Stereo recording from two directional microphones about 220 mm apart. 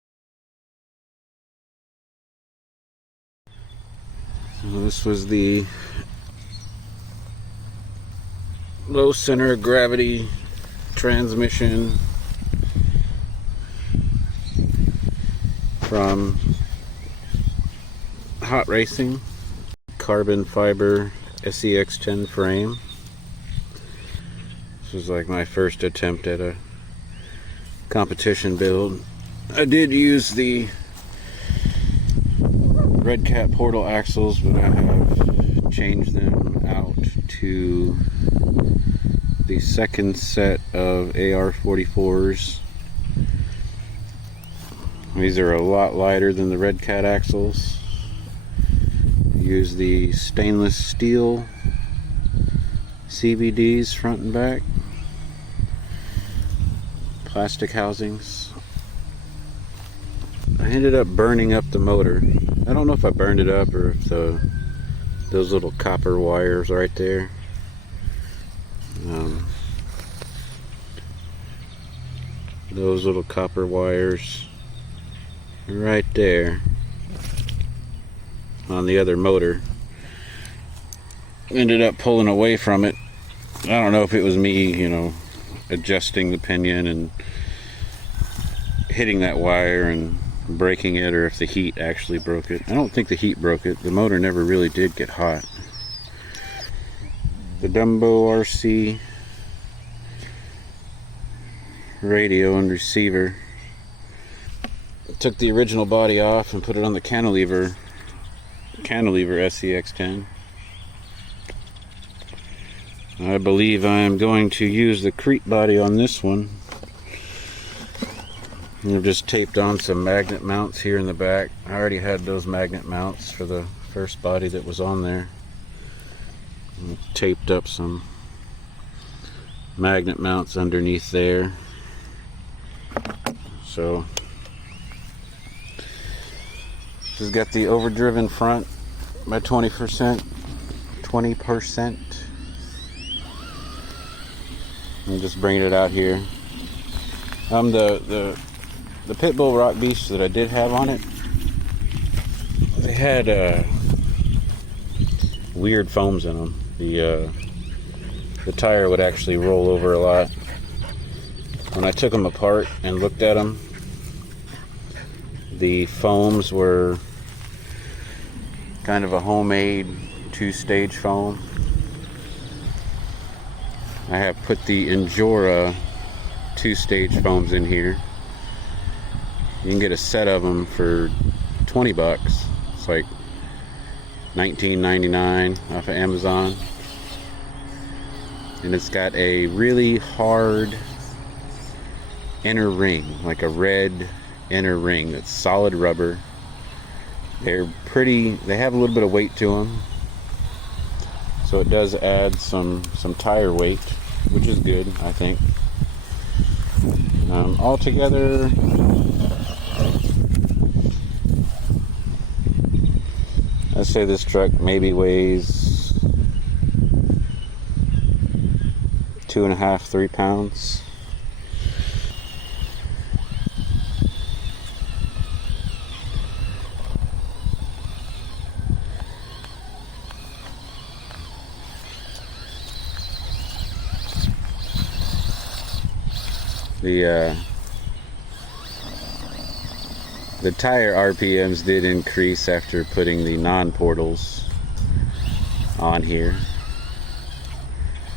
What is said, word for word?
So this was the low center of gravity transmission from Hot Racing, carbon fiber S E X ten frame. This was like my first attempt at a competition build. I did use the Red Cat portal axles, but I have changed them out to the second set of A R forty-fours. These are a lot lighter than the Red Cat axles. Use the stainless steel C V Ds front and back. Plastic housings. I ended up burning up the motor. I don't know if I burned it up or if the those little copper wires right there. Um, those little copper wires right there on the other motor ended up pulling away from it. I don't know if it was me, you know, adjusting the pinion and hitting that wire and breaking it, or if the heat actually broke it. I don't think the heat broke it. The motor never really did get hot. The Dumbo R C radio and receiver. Took the original body off and put it on the cantilever cantilever S E X ten. I believe I am going to use the Crete body on this one. I've just taped on some magnet mounts here in the back. I already had those magnet mounts for the first body that was on there. I taped up some magnet mounts underneath there. So this has got the overdriven front by twenty percent. twenty percent. I'm just bringing it out here. Um, the the the Pitbull Rock Beast that I did have on it, they had uh, weird foams in them. The uh, the tire would actually roll over a lot. When I took them apart and looked at them, the foams were kind of a homemade two-stage foam. I have put the Injora two-stage foams in here. You can get a set of them for twenty bucks. It's like nineteen ninety-nine off of Amazon. And it's got a really hard inner ring, like a red inner ring that's solid rubber. They're pretty, they have a little bit of weight to them. So it does add some, some tire weight, which is good, I think. Um, altogether, I'd say this truck maybe weighs two and a half, three pounds. The uh, the tire R P Ms did increase after putting the non-portals on here.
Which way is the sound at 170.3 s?
5° left (ahead or behind).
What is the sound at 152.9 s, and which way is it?
Speech, 20° left (ahead or behind).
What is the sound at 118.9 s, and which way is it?
Speech, 25° left (ahead or behind).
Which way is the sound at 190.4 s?
5° left (ahead or behind).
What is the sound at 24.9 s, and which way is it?
Speech, 5° left (ahead or behind).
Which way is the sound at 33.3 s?
15° left (ahead or behind).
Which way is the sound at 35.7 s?
10° left (ahead or behind).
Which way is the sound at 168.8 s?
5° left (ahead or behind).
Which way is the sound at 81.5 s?
Centre (ahead or behind).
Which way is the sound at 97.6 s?
15° left (ahead or behind).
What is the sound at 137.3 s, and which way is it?
Speech, 15° left (ahead or behind).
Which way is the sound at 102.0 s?
10° left (ahead or behind).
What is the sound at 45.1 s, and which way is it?
Speech, 5° left (ahead or behind).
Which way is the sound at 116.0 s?
35° left (ahead or behind).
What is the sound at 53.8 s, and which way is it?
Speech, centre (ahead or behind).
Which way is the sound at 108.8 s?
5° right (ahead or behind).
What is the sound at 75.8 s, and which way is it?
Speech, centre (ahead or behind).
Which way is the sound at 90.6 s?
5° left (ahead or behind).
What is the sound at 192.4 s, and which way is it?
Speech, 10° left (ahead or behind).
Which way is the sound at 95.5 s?
15° left (ahead or behind).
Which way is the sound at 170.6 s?
10° left (ahead or behind).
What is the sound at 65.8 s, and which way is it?
Speech, centre (ahead or behind).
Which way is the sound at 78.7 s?
Centre (ahead or behind).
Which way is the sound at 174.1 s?
15° left (ahead or behind).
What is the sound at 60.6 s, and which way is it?
Speech, 10° left (ahead or behind).